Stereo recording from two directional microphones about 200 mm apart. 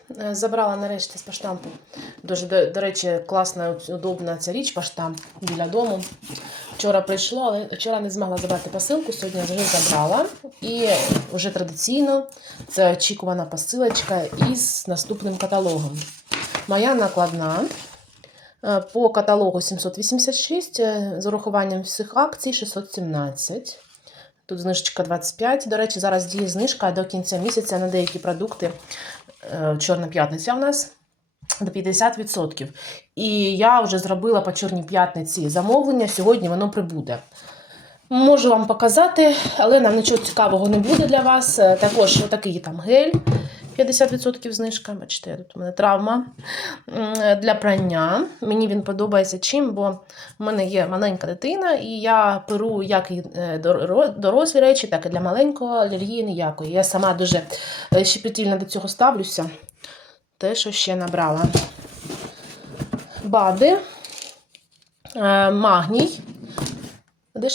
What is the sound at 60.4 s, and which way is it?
Speech, centre (ahead or behind).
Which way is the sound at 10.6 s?
20° right (ahead or behind).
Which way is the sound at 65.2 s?
10° right (ahead or behind).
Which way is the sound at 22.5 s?
20° right (ahead or behind).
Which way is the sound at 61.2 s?
15° right (ahead or behind).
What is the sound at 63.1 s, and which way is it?
Speech, 20° right (ahead or behind).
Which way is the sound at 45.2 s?
5° right (ahead or behind).